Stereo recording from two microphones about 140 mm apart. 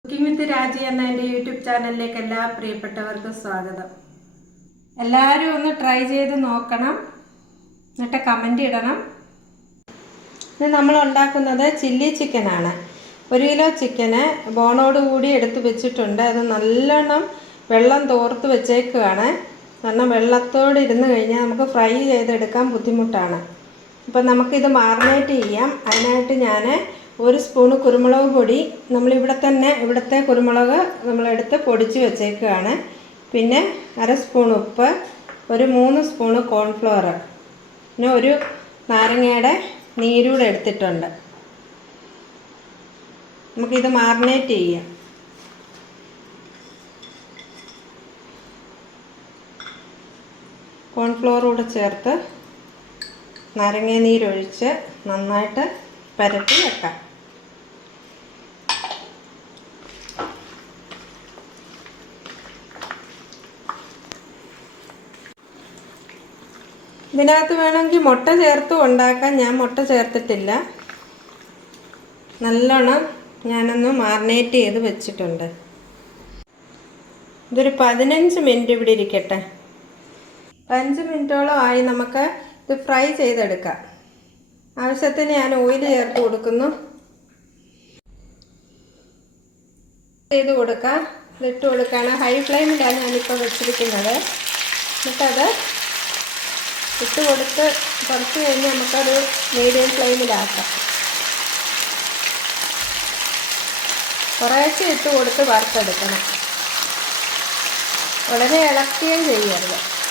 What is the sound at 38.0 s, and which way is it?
A woman's voice, 50° left (ahead or behind).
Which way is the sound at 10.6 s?
50° left (ahead or behind).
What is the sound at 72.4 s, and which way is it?
A woman's voice, 65° left (ahead or behind).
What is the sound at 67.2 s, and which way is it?
A woman's voice, 35° left (ahead or behind).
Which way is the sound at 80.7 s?
15° left (ahead or behind).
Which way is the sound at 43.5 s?
45° left (ahead or behind).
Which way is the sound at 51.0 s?
45° left (ahead or behind).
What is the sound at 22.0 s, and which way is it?
A woman's voice, 40° left (ahead or behind).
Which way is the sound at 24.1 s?
40° left (ahead or behind).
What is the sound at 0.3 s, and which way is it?
A woman's voice, 15° right (ahead or behind).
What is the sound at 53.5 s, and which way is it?
A woman's voice, 45° left (ahead or behind).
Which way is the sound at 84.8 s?
35° left (ahead or behind).